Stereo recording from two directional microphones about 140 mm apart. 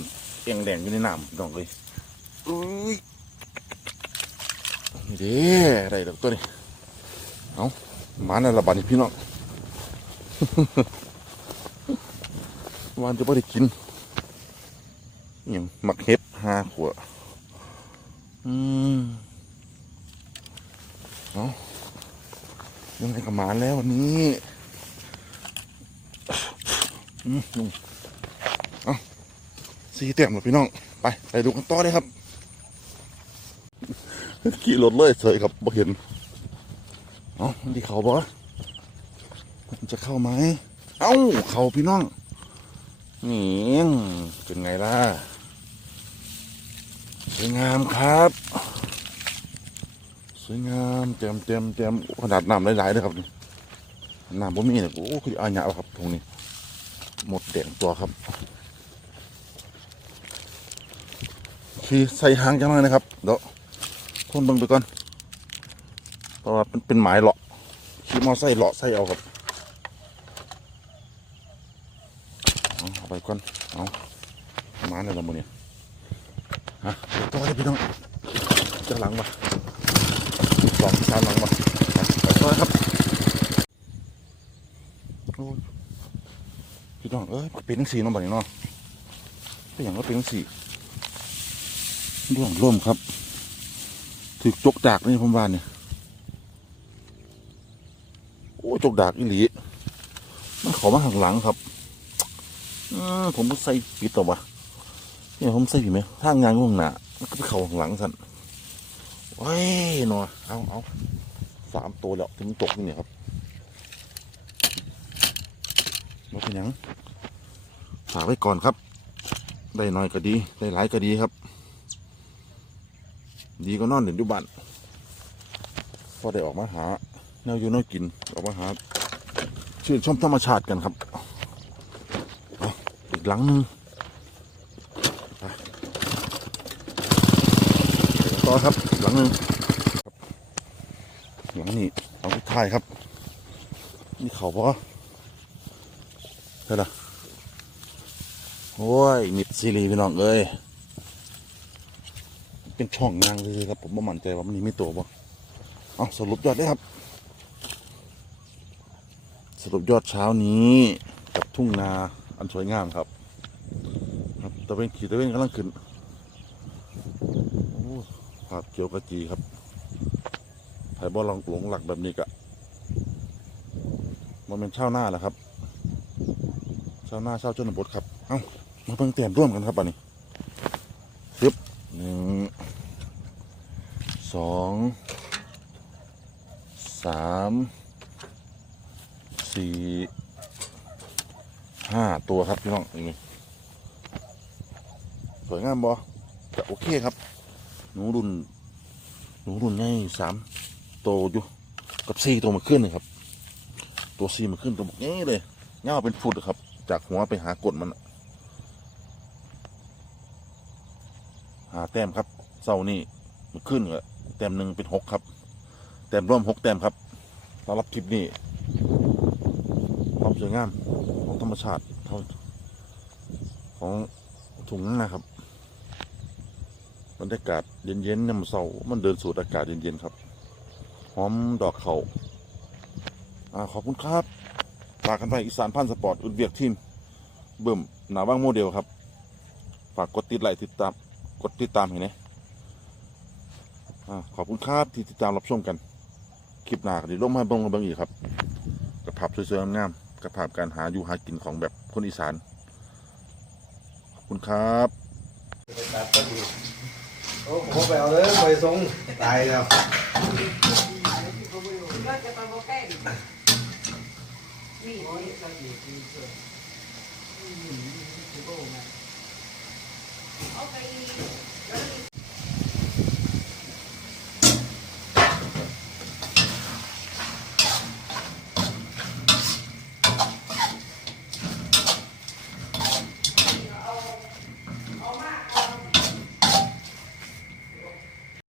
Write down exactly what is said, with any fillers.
เอียงแดงอยู่ในน้ำน้องเลยอุ้ยนี่เด้ได้ดอกตัวนี้เอามาในระบาดนี่พี่น้องวันจะไม่ได้กินอย่างหมักเห็ดห้าขวดอืมเอายังไงกับหมาแล้ววันนี้อืมเอาสีเต็มเลยพี่น้องไปไปดูกันต่อเลยครับขี่รถเลยเฉยครับบ่เห็นเอาดีเขาบ่มันจะเข้าไหมเอ้าเขาพี่น้องนี่เป็นไงล่ะสวยงามครับสวยงามเต็มเต็มเต็มขนาดน้ำหลายๆเลยครับน้ำบ่มีเนี่ยโอ้คืออาญะครับตรงนี้หมดแดงตัวครับคือใส่หางจังเลยนะครับเดี๋ยวทนเบิ่งไปก่อนเพราะว่าเป็นเป็นหมายเลาะขี่มอไซค์เลาะไส้เอาครับเอาไปก่อนเอามาในลำมือเนี่ยฮะเดี๋ยวต่อเลยพี่น้องจะหลังมาสองสามหลังมาไปต่อครับโอ้พี่น้องเอ้ยเป็นทั้งสี่น้องแบบนี้เนาะเป็นอย่างก็เป็นทั้งสี่ร่วงร่วมครับถือจกดากนี่ผมว่าเนี่ยโอ้จกดากอีหลีมันขอมาหักหลังครับอืมผมใส่ปิดต่อวะเนี่ยผมใส่ผิดไหมถ้างานง่วงหนาก็ไปเข่าหักหลังสั่นเว้ยหน่อยเอาเอาสามตัวแล้วถึงตกนี่ครับมาเป็นยังฝากไว้ก่อนครับได้น้อยก็ดีได้หลายก็ดีครับดีก็นอนเด่นอยู่บ้านพอได้ออกมาหาแนวอยู่แนวกินออกมาหาชื่นชมธรรมชาติกันครับอีกหลังนึงต่อครับหลังนึงหลังนี้เอาไปถ่ายครับนี่เขาปะใช่หรอโอ้ยมิดซีรีพี่น้องเลยเป็นช่องนางเลยครับผมไม่มั่นใจว่ามันมีตัวปะเอาสรุปยอดได้ครับสรุปยอดเช้านี้กับทุ่งนาอันสวยงามครับครับตะเวนขี่ตะเวนกำลังขึ้นโอ้ภาพเขียวกระจีครับไผ่บอลลองหลงหลักแบบนี้กะมันเป็นเช่าหน้าแหละครับเช่าหน้าเช่าชนบทครับเอ้ามาเพิ่งเตรียมร่วมกันครับป่ะนี่ซึบหนึ่งสองสามสี่ห้าตัวครับพี่น้องนี่สวยงามบอจะโอเคครับหนูรุ่นหนูรุ่นง่ายสามโตอยู่กับสี่ตัวมาขึ้นเลยครับตัวสี่มาขึ้นตัวบอกงี้เลยเงาเป็นฟุตครับจากหัวไปหากดมันหาแต้มครับเสานี่มาขึ้นเลยแต้มหนึ่งเป็นหกครับแต้มร่วมหกแต้มครับสำหรับคลิปนี้ความสวยงามของธรรมชาติของถุงนะครับบรรยากาศเย็นๆน้ำเสามันเดินสูดอากาศเย็นๆครับหอมดอกเขาอ่าขอบคุณครับฝากกันไปอีสานพันสปอร์ตอุดเวียกทีมเบิ่มหนาว่างโมเดลครับฝากกดติดไลค์ติดตามกดติดตามเห็นไหมอ่าขอบคุณครับที่ติดตามรับชมกันคลิปหน้าดีร่มให้บ้องกันบ้างอีกครับกระพับสวยๆงามกระพับการหาอยู่หากินของแบบคนอีสานขอบคุณครับโอ้ผมไปเอาเลยไปส่งตายแล้ว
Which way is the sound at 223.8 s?
30° left (ahead or behind).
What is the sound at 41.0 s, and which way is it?
Speech, 15° left (ahead or behind).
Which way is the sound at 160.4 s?
45° left (ahead or behind).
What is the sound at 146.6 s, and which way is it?
Speech, 20° left (ahead or behind).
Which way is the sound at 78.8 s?
35° left (ahead or behind).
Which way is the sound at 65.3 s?
20° left (ahead or behind).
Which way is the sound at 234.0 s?
40° left (ahead or behind).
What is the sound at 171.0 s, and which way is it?
Speech, 35° left (ahead or behind).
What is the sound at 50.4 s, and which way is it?
Speech, 10° left (ahead or behind).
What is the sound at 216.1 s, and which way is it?
Speech, 30° left (ahead or behind).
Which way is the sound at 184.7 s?
15° left (ahead or behind).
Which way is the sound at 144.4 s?
35° left (ahead or behind).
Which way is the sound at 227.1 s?
35° left (ahead or behind).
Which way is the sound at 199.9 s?
35° left (ahead or behind).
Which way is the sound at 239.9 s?
40° left (ahead or behind).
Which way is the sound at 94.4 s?
20° left (ahead or behind).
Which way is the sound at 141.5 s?
55° left (ahead or behind).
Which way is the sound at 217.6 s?
20° left (ahead or behind).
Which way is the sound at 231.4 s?
35° left (ahead or behind).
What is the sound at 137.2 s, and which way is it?
Vehicle, 35° left (ahead or behind).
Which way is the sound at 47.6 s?
25° left (ahead or behind).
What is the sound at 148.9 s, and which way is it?
Speech, 20° left (ahead or behind).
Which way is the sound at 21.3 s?
25° left (ahead or behind).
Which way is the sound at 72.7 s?
30° left (ahead or behind).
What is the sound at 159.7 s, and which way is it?
Speech, 35° left (ahead or behind).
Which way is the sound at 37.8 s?
15° left (ahead or behind).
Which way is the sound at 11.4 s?
25° left (ahead or behind).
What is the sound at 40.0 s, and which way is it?
Speech, 25° left (ahead or behind).